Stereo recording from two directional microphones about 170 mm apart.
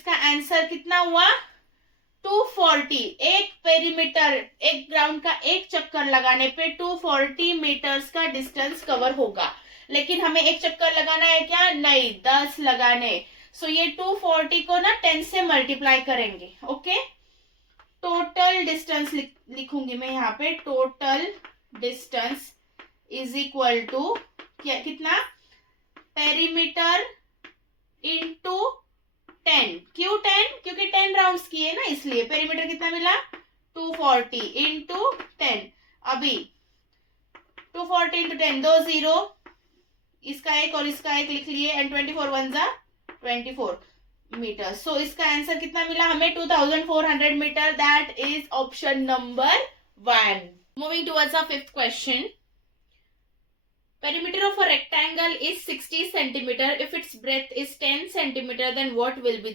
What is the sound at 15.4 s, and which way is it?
A woman's voice, 30° right (ahead or behind).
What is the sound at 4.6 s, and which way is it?
A woman's voice, 30° right (ahead or behind).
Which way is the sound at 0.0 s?
15° right (ahead or behind).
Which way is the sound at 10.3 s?
25° right (ahead or behind).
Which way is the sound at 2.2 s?
15° right (ahead or behind).